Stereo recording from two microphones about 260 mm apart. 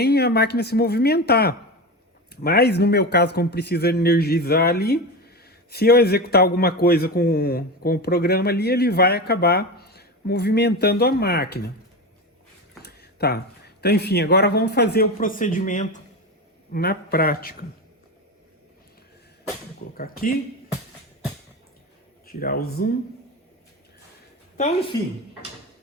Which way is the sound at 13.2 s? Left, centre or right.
Left.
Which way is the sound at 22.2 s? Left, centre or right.
Left.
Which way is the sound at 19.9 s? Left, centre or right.
Left.